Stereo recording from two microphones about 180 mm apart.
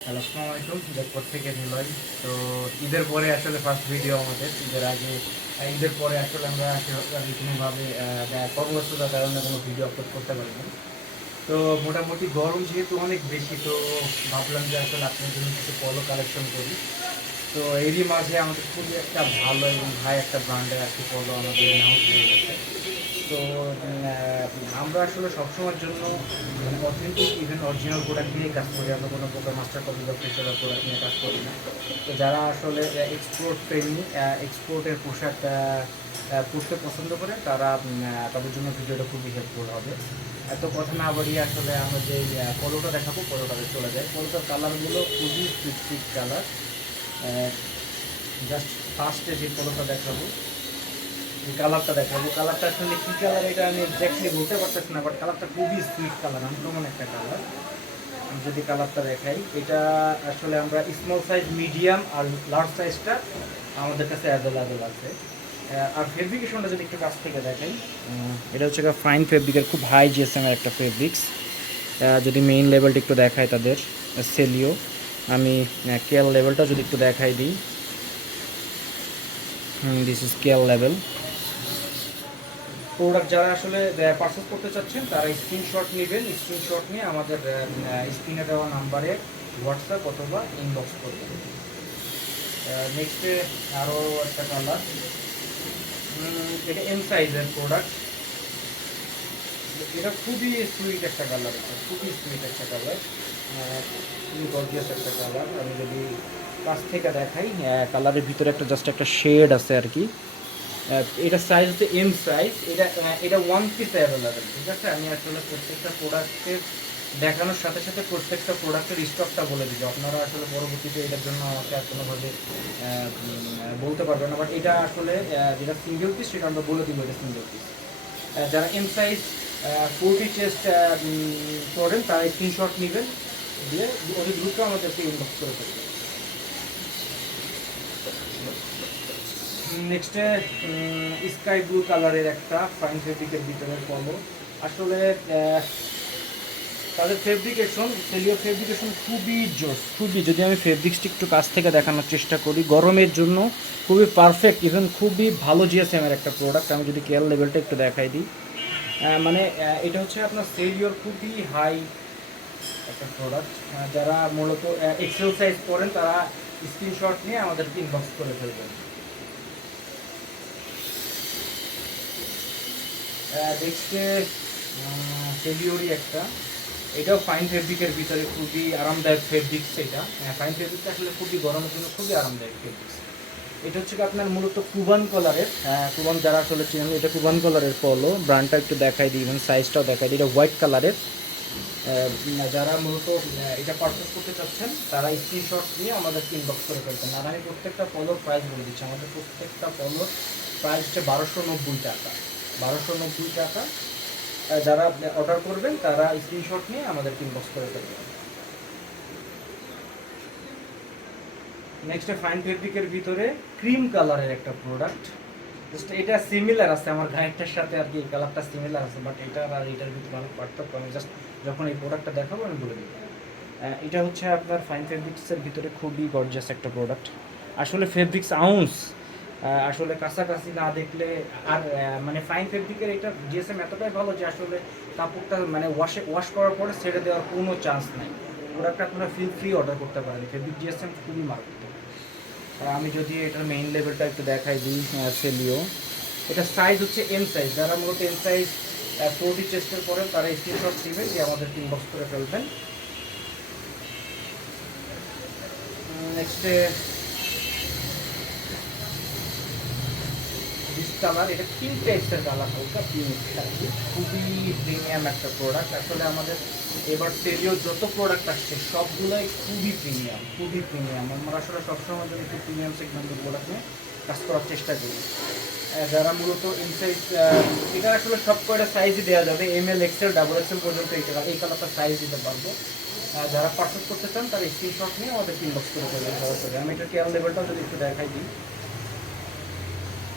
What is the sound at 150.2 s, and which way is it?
Speech, 35° right (ahead or behind).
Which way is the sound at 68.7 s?
55° right (ahead or behind).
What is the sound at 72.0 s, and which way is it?
Speech, 55° right (ahead or behind).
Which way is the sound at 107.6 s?
30° right (ahead or behind).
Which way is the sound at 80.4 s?
50° right (ahead or behind).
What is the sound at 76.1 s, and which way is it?
Speech, 60° right (ahead or behind).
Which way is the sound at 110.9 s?
35° right (ahead or behind).